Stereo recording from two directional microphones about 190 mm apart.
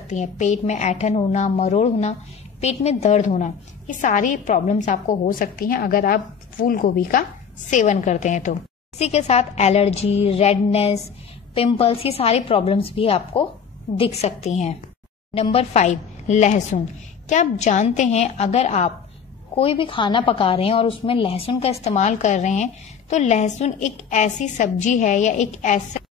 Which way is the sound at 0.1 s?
40° left (ahead or behind).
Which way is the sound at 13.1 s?
30° left (ahead or behind).